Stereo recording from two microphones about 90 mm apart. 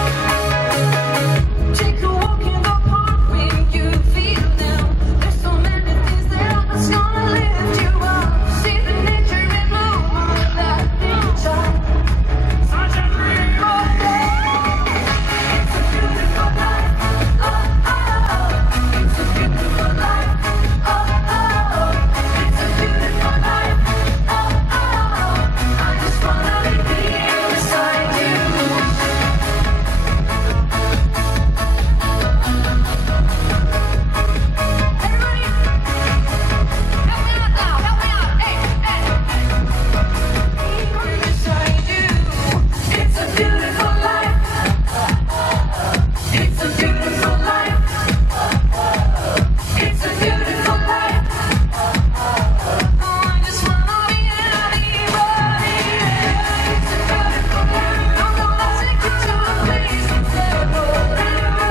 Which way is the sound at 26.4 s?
25° left (ahead or behind).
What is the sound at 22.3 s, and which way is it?
Music, 25° left (ahead or behind).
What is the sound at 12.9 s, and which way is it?
Music, 30° left (ahead or behind).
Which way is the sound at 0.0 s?
20° left (ahead or behind).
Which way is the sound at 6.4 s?
25° left (ahead or behind).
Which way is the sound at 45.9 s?
30° left (ahead or behind).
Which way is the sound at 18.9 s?
30° left (ahead or behind).